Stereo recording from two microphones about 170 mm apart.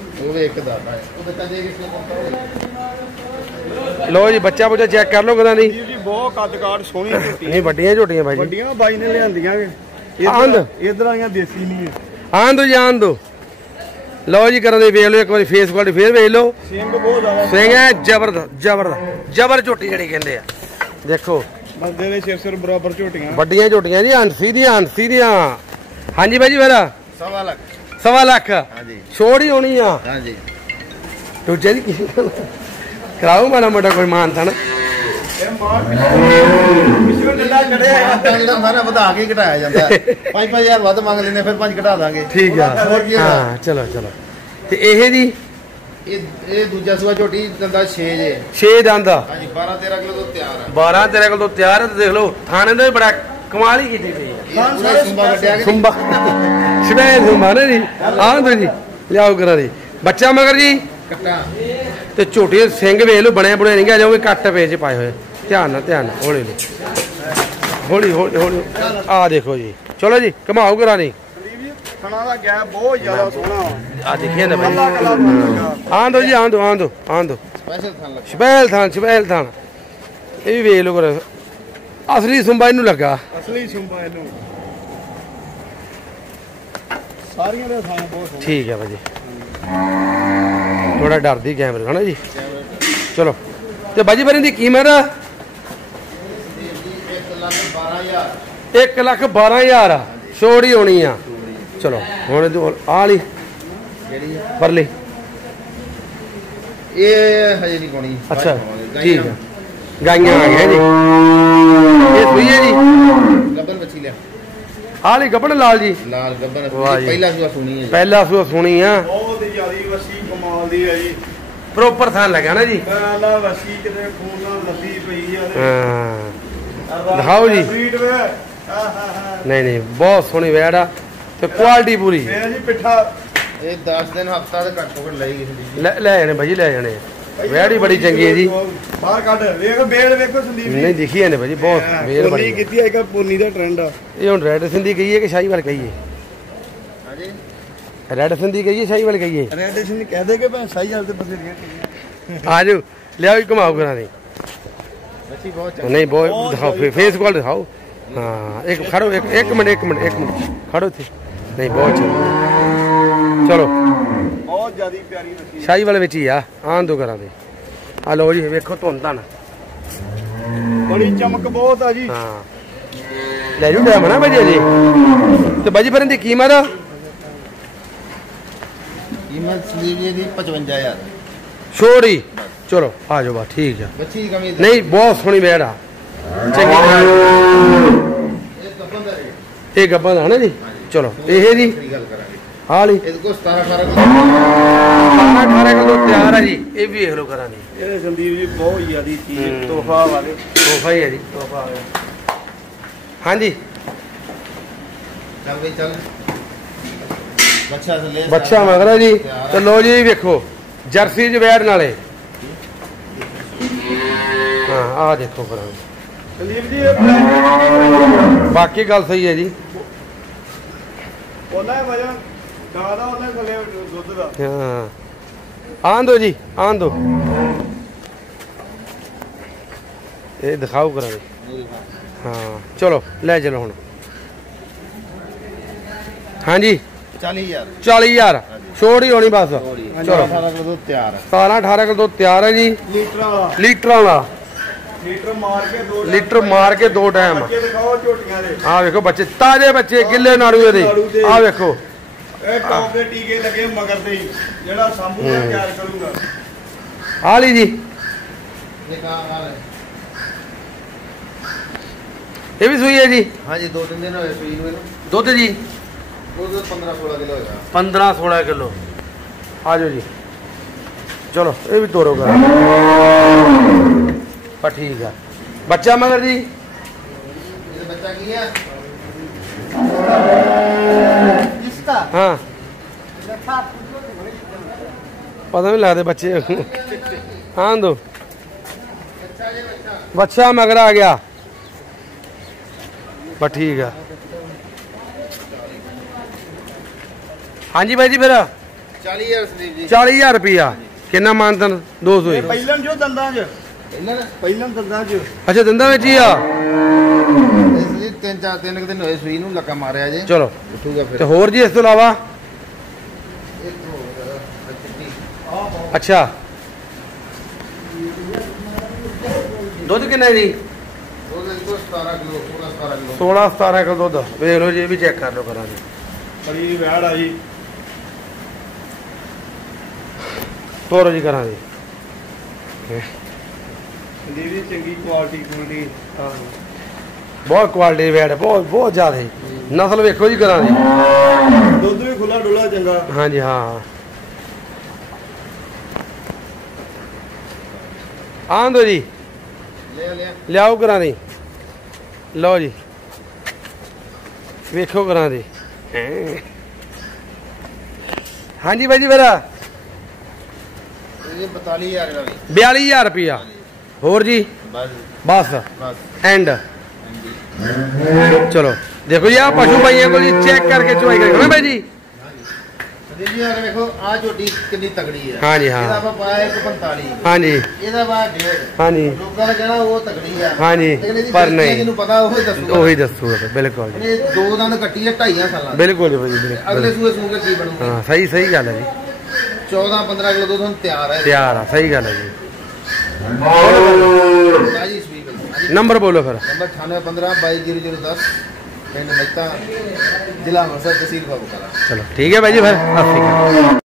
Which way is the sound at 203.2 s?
Centre (ahead or behind).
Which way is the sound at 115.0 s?
5° right (ahead or behind).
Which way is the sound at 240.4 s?
45° right (ahead or behind).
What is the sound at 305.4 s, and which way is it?
A man's voice, centre (ahead or behind).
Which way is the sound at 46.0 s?
70° right (ahead or behind).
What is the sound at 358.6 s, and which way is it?
A man's voice, 15° right (ahead or behind).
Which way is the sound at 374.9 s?
Centre (ahead or behind).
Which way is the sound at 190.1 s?
20° right (ahead or behind).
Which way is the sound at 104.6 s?
5° right (ahead or behind).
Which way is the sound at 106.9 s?
60° right (ahead or behind).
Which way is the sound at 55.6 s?
20° right (ahead or behind).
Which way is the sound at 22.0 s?
65° left (ahead or behind).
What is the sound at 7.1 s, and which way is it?
A man's voice, 10° right (ahead or behind).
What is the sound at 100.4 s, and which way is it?
Speech, 5° left (ahead or behind).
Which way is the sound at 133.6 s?
40° right (ahead or behind).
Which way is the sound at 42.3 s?
10° left (ahead or behind).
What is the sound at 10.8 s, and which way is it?
A man's voice, 90° right.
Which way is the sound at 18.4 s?
10° right (ahead or behind).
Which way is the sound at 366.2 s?
5° right (ahead or behind).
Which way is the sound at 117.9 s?
10° right (ahead or behind).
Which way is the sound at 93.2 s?
5° left (ahead or behind).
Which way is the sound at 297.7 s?
Centre (ahead or behind).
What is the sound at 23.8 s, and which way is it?
A man's voice, 25° right (ahead or behind).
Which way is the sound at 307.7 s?
20° right (ahead or behind).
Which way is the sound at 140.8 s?
Centre (ahead or behind).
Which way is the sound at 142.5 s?
50° left (ahead or behind).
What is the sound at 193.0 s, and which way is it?
A man's voice, 80° right.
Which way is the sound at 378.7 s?
15° right (ahead or behind).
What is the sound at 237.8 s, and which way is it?
A man's voice, 5° left (ahead or behind).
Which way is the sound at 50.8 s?
Centre (ahead or behind).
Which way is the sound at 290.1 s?
15° right (ahead or behind).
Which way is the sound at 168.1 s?
15° right (ahead or behind).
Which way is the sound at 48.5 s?
10° right (ahead or behind).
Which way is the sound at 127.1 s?
5° right (ahead or behind).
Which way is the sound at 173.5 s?
15° right (ahead or behind).